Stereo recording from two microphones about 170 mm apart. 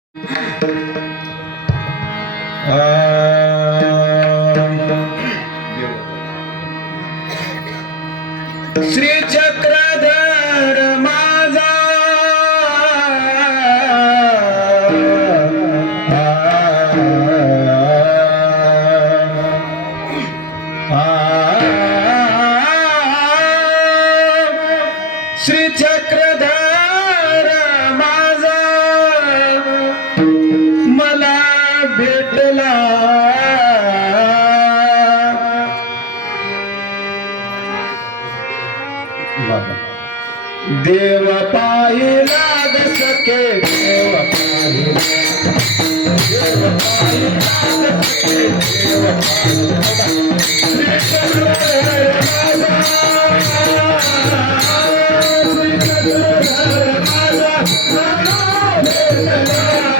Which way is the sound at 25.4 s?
55° left (ahead or behind).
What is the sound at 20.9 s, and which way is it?
Carnatic music, 55° left (ahead or behind).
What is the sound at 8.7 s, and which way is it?
Music, 60° left (ahead or behind).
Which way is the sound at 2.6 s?
60° left (ahead or behind).